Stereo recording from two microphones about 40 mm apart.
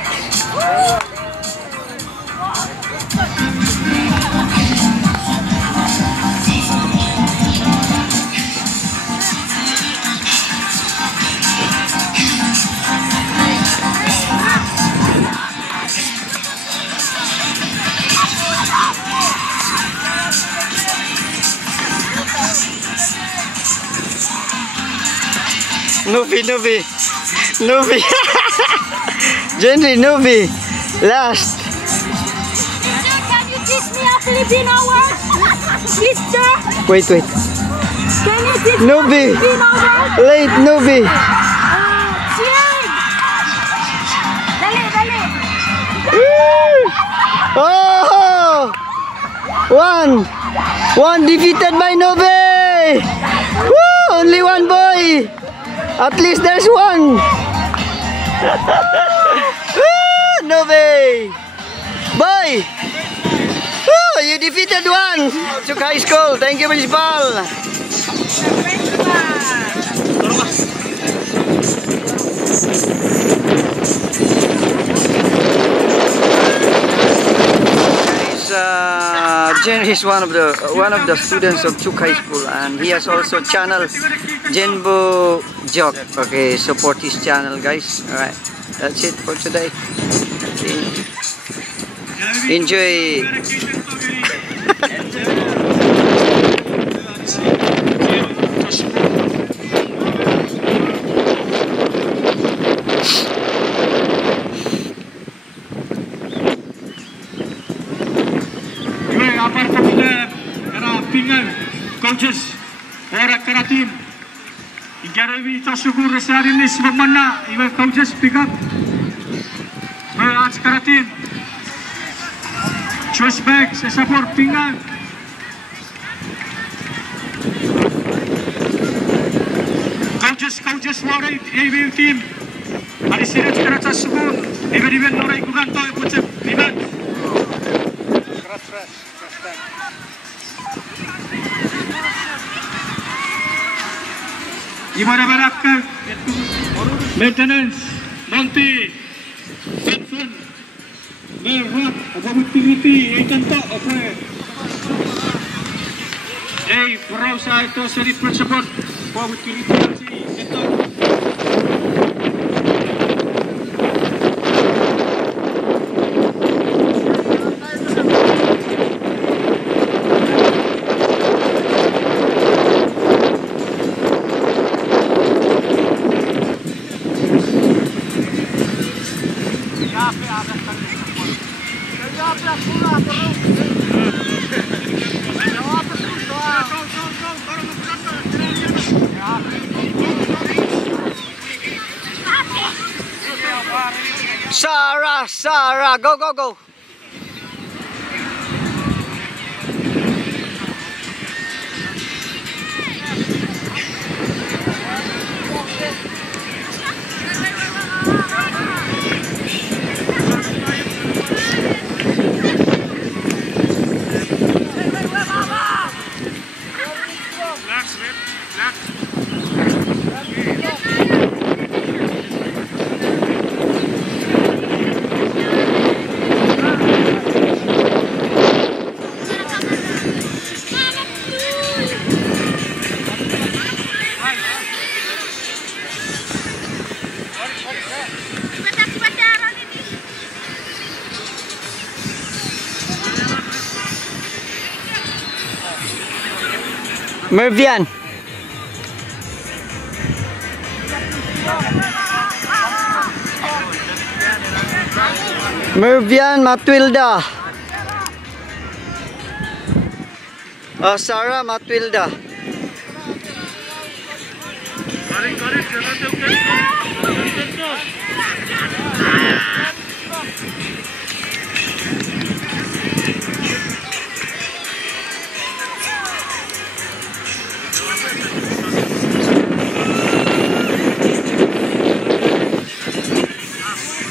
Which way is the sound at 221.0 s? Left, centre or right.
Left.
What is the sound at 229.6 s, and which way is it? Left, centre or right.
Music, centre.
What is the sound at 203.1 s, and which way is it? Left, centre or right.
Horse, centre.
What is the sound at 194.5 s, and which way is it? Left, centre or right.
Speech, centre.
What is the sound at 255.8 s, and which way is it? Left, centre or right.
Speech, centre.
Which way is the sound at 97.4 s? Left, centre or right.
Centre.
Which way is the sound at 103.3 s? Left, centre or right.
Centre.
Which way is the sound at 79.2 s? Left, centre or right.
Centre.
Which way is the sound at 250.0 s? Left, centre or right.
Left.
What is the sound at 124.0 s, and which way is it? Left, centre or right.
Speech, left.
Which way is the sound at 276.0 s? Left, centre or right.
Right.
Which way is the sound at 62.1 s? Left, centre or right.
Centre.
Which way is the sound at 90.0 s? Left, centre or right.
Left.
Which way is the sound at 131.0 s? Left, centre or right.
Centre.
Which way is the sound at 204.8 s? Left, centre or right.
Centre.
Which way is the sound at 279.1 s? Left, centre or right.
Centre.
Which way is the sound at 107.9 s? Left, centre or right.
Centre.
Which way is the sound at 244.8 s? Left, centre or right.
Left.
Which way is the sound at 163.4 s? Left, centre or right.
Centre.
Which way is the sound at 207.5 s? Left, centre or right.
Right.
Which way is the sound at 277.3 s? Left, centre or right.
Right.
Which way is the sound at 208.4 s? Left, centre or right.
Right.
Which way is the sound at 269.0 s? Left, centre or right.
Left.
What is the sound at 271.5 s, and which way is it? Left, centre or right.
Music, right.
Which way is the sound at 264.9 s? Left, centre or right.
Right.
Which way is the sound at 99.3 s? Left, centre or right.
Centre.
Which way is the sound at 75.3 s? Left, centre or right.
Centre.